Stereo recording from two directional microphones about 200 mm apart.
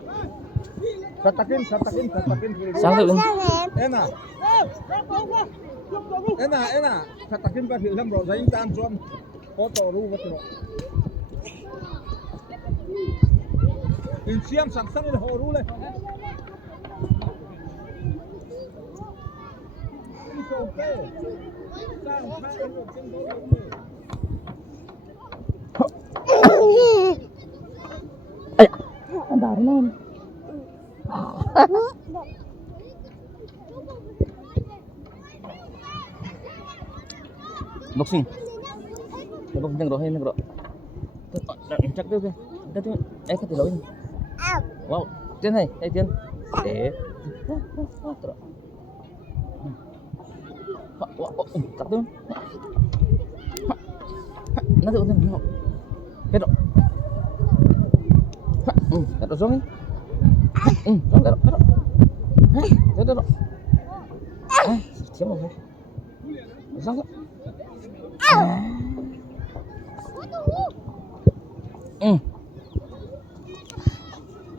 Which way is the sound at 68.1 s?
5° left (ahead or behind).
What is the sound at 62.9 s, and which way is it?
Speech, 15° left (ahead or behind).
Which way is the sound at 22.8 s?
20° right (ahead or behind).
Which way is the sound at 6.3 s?
55° left (ahead or behind).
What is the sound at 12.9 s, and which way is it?
Children playing, 25° right (ahead or behind).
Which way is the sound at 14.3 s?
50° left (ahead or behind).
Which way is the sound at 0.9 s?
55° left (ahead or behind).